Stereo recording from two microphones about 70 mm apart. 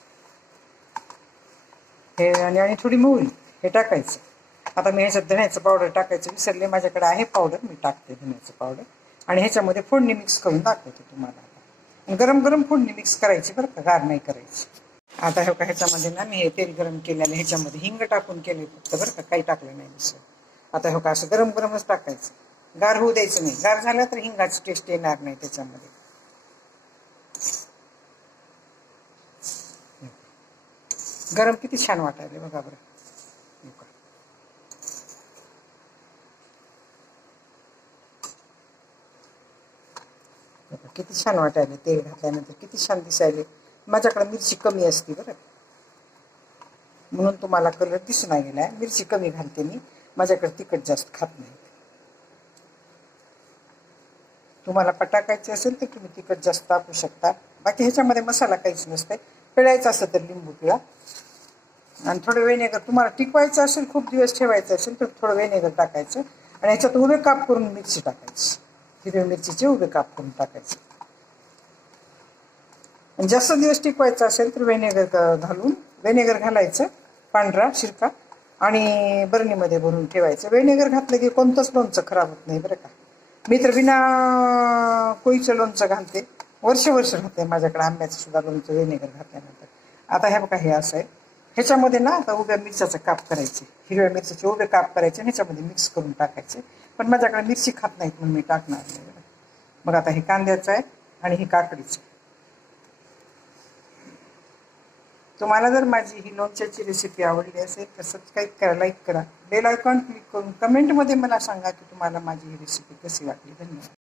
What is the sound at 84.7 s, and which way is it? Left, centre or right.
Speech, left.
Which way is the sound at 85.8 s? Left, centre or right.
Left.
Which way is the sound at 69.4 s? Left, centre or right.
Left.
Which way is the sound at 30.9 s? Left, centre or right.
Left.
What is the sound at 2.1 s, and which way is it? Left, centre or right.
A woman's voice, left.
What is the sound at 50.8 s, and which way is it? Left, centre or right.
A woman's voice, left.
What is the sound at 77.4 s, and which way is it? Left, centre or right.
Speech, left.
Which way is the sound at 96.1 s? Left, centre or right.
Left.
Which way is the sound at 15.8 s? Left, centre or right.
Left.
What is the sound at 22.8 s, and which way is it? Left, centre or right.
A woman's voice, left.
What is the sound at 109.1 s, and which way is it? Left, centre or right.
Speech, left.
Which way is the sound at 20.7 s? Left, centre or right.
Left.